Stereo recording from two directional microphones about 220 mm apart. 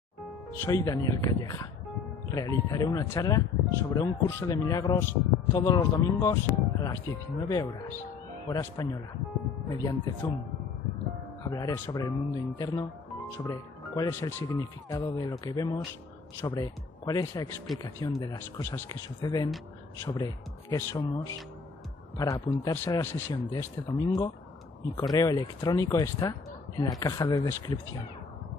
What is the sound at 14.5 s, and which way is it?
Speech, 15° left (ahead or behind).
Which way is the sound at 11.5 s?
15° left (ahead or behind).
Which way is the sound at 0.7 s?
15° left (ahead or behind).